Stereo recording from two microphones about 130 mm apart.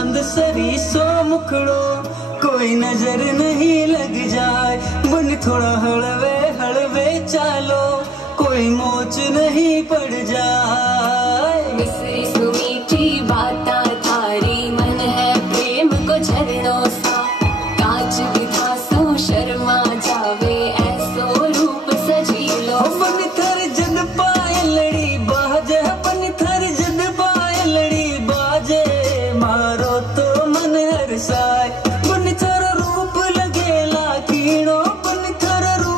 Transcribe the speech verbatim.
सरी सो मुखड़ो कोई नजर नहीं लग जाए, बन थोड़ा हड़वे हड़वे चालो कोई मोच नहीं पड़ जाए। मिसरी सुमीठी बाता थारी मन है प्रेम को झरनों सा, कांच बिथा सो शर्मा जावे ऐसो रूप सजी लो। बन थर जद पाए लड़ी बाजे, बन थर जद पाए लड़ी बाजे मारो तो मन हर साए। बन थर रूप लगेला कीड़ो, बन थर रूप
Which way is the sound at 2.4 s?
30° left (ahead or behind).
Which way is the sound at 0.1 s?
30° left (ahead or behind).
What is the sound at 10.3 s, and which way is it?
Music, 30° left (ahead or behind).